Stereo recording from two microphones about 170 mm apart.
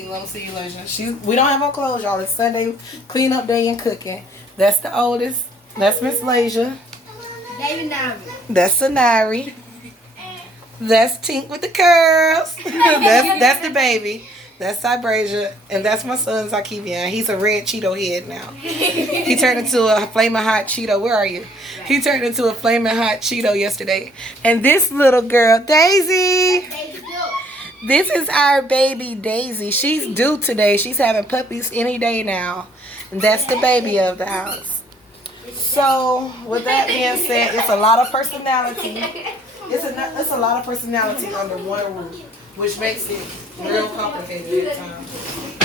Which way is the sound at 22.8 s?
5° right (ahead or behind).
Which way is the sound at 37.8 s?
35° left (ahead or behind).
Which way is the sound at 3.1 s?
20° left (ahead or behind).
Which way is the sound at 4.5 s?
Centre (ahead or behind).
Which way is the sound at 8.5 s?
5° left (ahead or behind).